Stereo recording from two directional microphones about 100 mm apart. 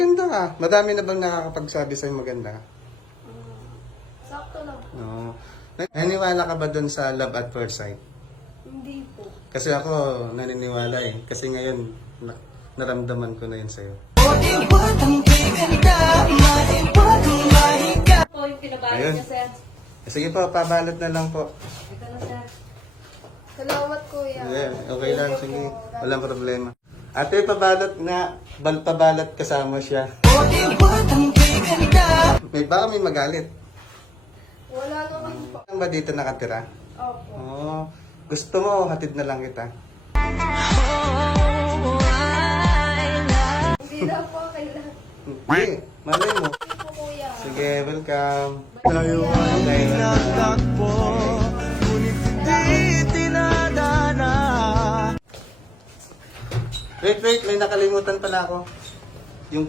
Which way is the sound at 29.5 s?
30° left (ahead or behind).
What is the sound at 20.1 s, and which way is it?
A man's voice, 25° left (ahead or behind).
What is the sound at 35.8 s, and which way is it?
A man's voice, 35° left (ahead or behind).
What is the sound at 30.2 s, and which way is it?
Music, centre (ahead or behind).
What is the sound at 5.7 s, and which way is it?
A man's voice, 45° left (ahead or behind).